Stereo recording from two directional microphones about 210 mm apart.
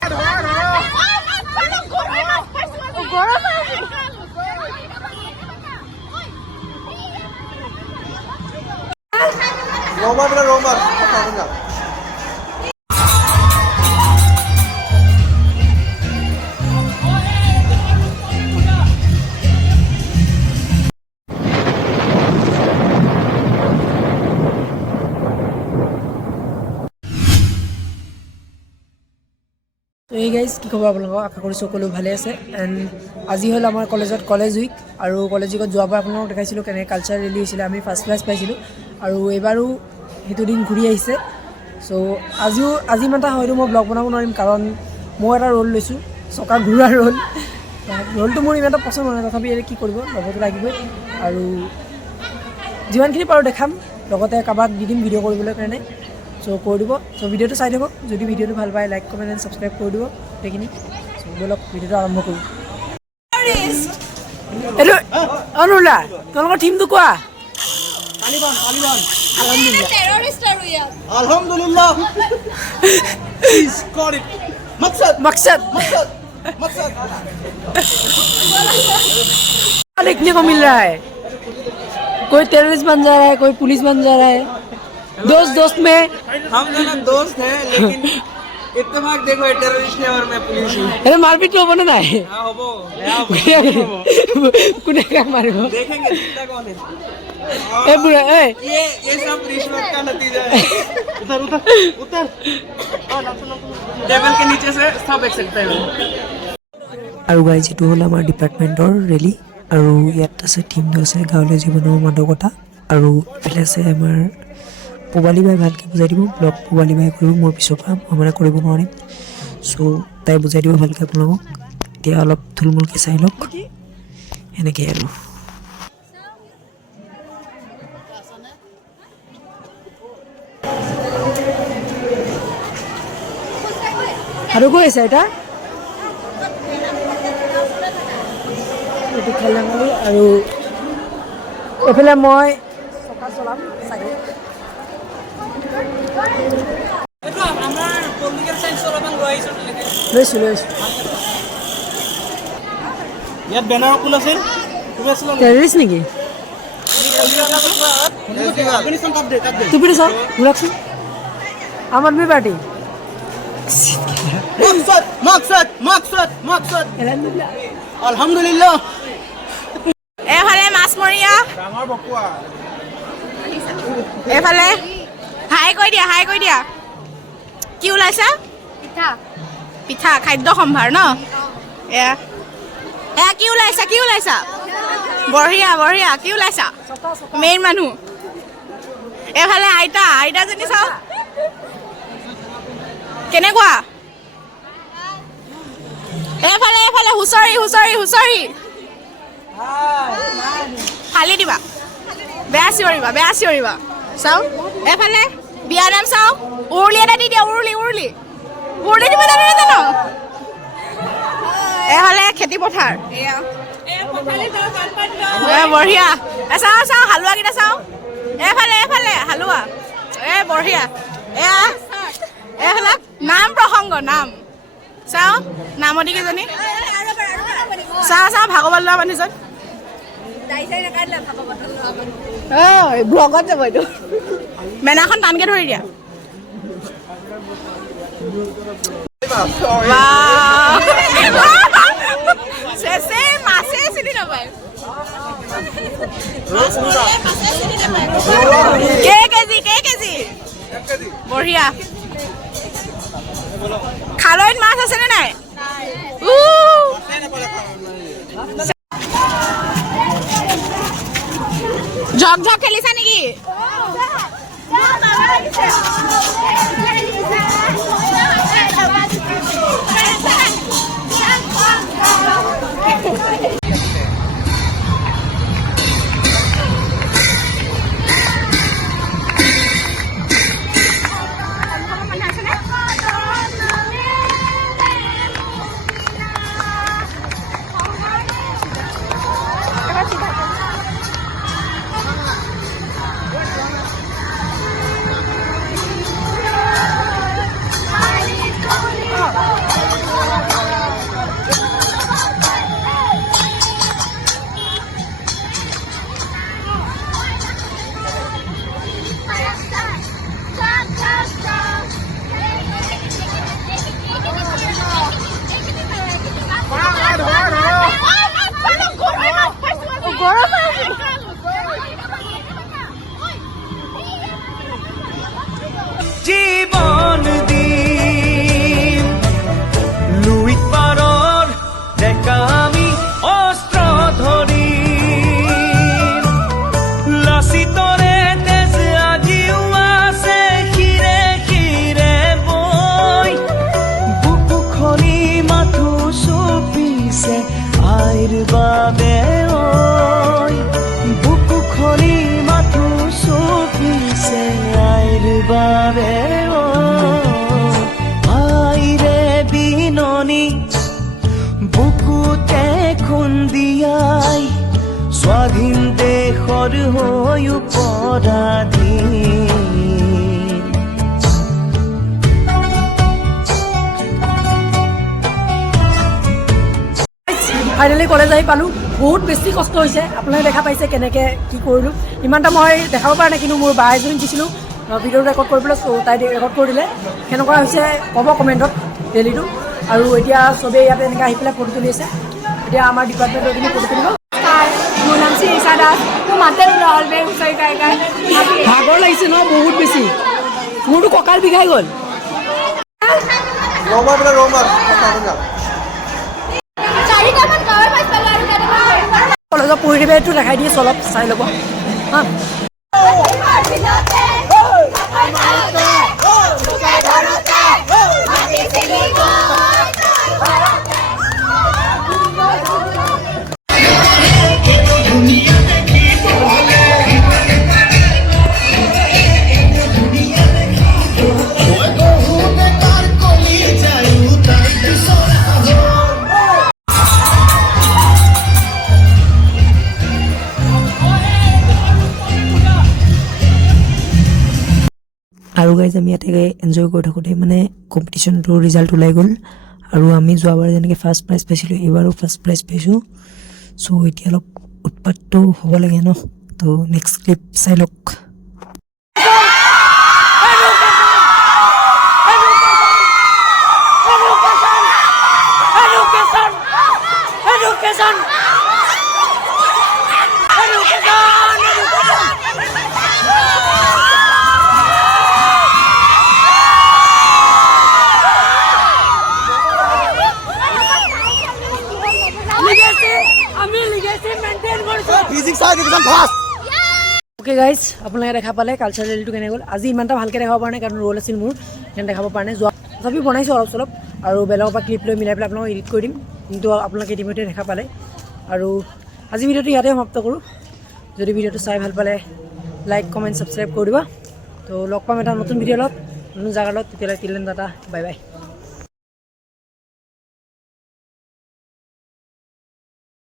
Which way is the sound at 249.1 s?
10° left (ahead or behind).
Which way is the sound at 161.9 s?
5° left (ahead or behind).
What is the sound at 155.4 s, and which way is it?
A woman's voice, 50° left (ahead or behind).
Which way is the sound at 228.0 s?
10° left (ahead or behind).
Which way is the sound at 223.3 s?
5° left (ahead or behind).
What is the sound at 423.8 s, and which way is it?
Music, 50° left (ahead or behind).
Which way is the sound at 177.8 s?
Centre (ahead or behind).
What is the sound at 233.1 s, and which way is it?
Speech, 25° left (ahead or behind).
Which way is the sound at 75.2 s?
Centre (ahead or behind).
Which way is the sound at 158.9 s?
35° left (ahead or behind).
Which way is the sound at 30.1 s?
5° left (ahead or behind).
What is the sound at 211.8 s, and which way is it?
A woman's voice, 10° left (ahead or behind).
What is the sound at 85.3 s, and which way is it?
A man's voice, 25° left (ahead or behind).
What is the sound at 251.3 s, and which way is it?
A woman's voice, centre (ahead or behind).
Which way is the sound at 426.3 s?
50° left (ahead or behind).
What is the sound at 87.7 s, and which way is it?
A man's voice, 35° left (ahead or behind).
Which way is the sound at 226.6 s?
50° left (ahead or behind).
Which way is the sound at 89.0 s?
20° left (ahead or behind).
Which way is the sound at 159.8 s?
25° left (ahead or behind).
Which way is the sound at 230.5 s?
55° left (ahead or behind).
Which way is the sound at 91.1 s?
25° left (ahead or behind).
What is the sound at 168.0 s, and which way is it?
A woman's voice, centre (ahead or behind).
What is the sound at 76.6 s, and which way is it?
A man's voice, 40° left (ahead or behind).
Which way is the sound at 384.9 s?
5° left (ahead or behind).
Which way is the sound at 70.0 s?
35° left (ahead or behind).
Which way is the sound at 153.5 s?
10° right (ahead or behind).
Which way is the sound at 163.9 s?
40° left (ahead or behind).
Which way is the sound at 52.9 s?
5° left (ahead or behind).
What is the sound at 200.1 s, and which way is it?
Chatter, 5° left (ahead or behind).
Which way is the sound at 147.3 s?
Centre (ahead or behind).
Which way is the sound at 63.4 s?
30° left (ahead or behind).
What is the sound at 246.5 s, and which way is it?
Speech, 25° right (ahead or behind).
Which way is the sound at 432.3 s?
20° left (ahead or behind).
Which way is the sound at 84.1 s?
40° left (ahead or behind).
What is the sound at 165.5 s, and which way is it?
Speech, 5° left (ahead or behind).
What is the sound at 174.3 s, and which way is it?
A woman's voice, 15° left (ahead or behind).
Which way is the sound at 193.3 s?
Centre (ahead or behind).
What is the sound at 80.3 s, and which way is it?
Speech, 10° left (ahead or behind).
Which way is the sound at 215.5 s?
Centre (ahead or behind).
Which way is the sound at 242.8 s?
5° left (ahead or behind).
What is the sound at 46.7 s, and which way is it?
Speech, 5° left (ahead or behind).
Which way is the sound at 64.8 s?
5° left (ahead or behind).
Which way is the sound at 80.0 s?
5° right (ahead or behind).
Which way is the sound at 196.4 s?
25° left (ahead or behind).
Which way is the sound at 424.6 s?
30° left (ahead or behind).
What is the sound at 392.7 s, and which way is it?
Speech, 5° left (ahead or behind).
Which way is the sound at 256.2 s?
5° left (ahead or behind).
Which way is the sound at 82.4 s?
25° left (ahead or behind).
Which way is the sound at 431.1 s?
30° left (ahead or behind).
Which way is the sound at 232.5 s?
40° left (ahead or behind).